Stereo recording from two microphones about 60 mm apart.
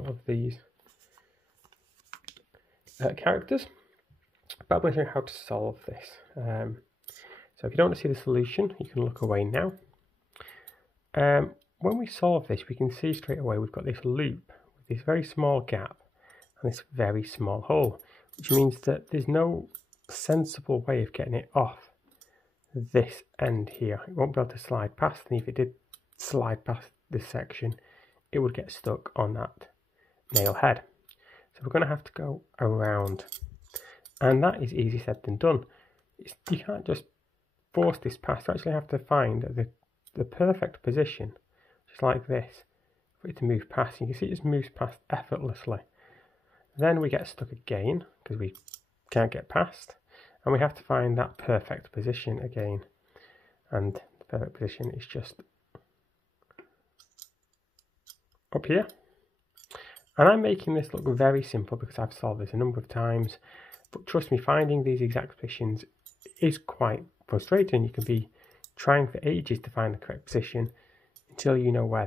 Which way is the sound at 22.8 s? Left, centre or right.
Left.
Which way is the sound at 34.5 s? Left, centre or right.
Left.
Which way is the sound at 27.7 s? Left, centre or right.
Centre.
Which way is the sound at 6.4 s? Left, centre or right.
Right.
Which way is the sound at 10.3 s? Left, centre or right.
Centre.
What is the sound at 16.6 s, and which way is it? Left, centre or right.
Speech, left.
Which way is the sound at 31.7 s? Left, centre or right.
Left.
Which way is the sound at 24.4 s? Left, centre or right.
Left.